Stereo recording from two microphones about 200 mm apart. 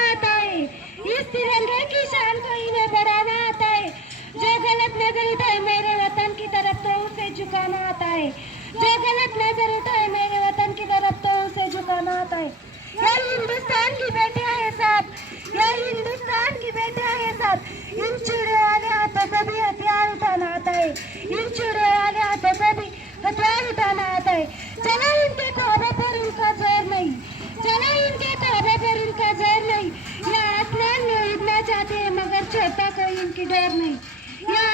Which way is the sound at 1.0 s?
35° left (ahead or behind).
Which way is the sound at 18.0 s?
15° right (ahead or behind).